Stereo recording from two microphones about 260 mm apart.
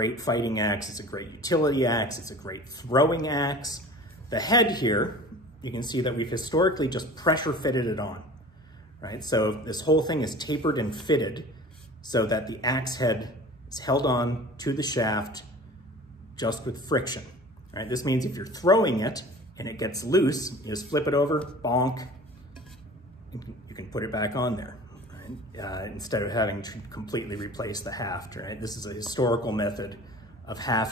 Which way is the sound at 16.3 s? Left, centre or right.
Centre.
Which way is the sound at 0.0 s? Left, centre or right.
Centre.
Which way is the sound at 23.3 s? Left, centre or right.
Centre.